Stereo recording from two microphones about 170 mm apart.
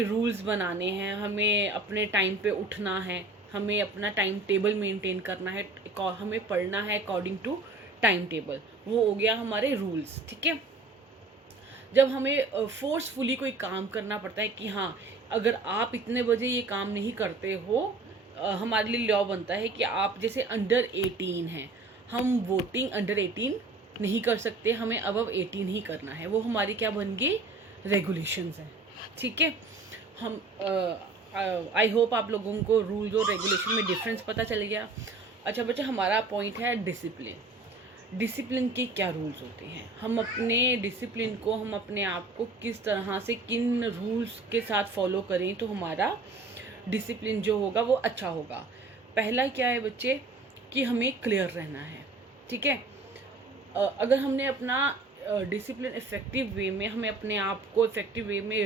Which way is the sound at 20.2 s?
15° right (ahead or behind).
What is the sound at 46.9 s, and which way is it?
Speech, 90° right.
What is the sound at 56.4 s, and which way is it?
Speech, 90° right.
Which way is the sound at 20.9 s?
90° right.